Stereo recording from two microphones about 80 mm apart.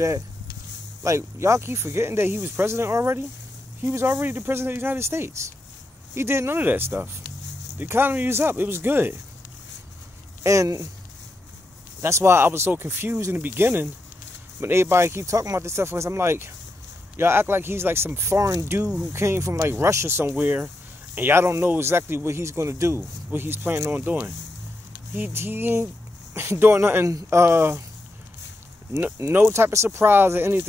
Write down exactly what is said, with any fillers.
that, like, y'all keep forgetting that he was president already. He was already the president of the United States. He did none of that stuff. The economy was up. It was good. And that's why I was so confused in the beginning when everybody keep talking about this stuff. Because I'm like, y'all act like he's like some foreign dude who came from like Russia somewhere, and y'all don't know exactly what he's going to do, what he's planning on doing. He he ain't doing nothing, uh, no, no type of surprise or anything.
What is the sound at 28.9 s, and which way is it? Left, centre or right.
Speech, right.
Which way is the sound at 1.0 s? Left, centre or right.
Right.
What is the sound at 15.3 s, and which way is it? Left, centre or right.
Speech, right.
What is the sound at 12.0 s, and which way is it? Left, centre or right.
Speech, right.